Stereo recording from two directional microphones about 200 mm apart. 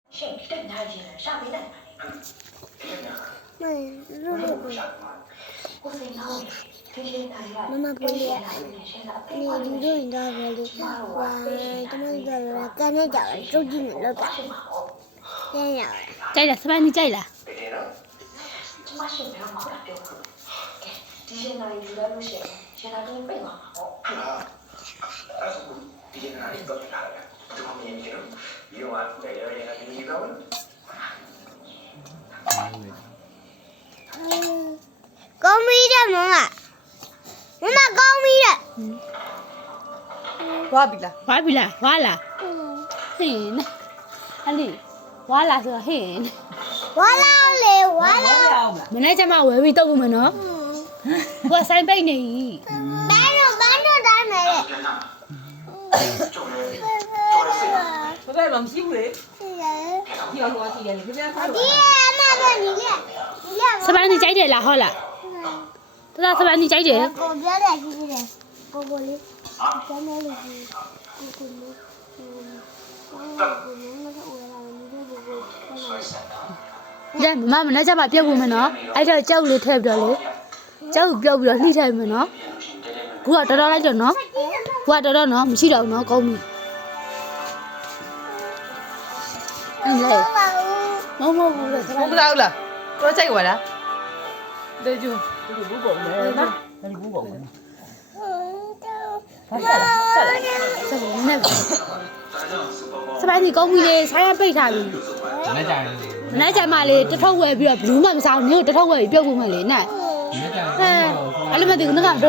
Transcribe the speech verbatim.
Mama boleh ni dulu indah boleh wah teman dah kan ada cuci ni lepas ya ya cai lah sebab ni cai lah kau mira mama mama kau mira wah bila wah bila wah lah hen ali wah lah so hen wah lah le wah lah mana cama wewe tahu mana wah sampai ni mana mana dah mana Bye bye, mamsi boleh. Dia luar tiga ni, kita tak. Dia mana ni dia? Sebab ni cai dia lah, hal lah. Tak sebab ni cai dia. Kau biar dah sini deh. Kau boleh. Jangan lagi. Kau kena. Jangan, mama mana cakap apa pun mana? Ada jauh le thep dah le. Jauh jauh dah ni thep mana? Gua ada dah lagi no. Gua ada dah no, mesti dah no kau ni. Này, mau mau boleh. Mau tahu lah. Kau cakap apa dah? Dah jom. Tadi buka ni. Tadi buka ni. Salah. Salah. Salah. Sebab ni kau ni saya pergi cari. Mana cari? Mana cari malah tertahu biar belum macam ni tertahu biar belum malah. Nah. Ada macam tu nak.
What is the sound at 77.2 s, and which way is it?
Speech, 15° left (ahead or behind).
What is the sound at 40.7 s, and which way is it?
Speech, 10° left (ahead or behind).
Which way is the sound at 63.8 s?
25° left (ahead or behind).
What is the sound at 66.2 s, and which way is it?
A child's voice, 25° left (ahead or behind).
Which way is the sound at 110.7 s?
20° left (ahead or behind).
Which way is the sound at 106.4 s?
25° left (ahead or behind).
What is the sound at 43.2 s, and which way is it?
Speech, 35° left (ahead or behind).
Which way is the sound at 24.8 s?
Centre (ahead or behind).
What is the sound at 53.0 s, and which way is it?
Babbling, 25° left (ahead or behind).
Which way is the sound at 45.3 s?
35° left (ahead or behind).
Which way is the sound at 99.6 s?
10° left (ahead or behind).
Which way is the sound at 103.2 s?
15° left (ahead or behind).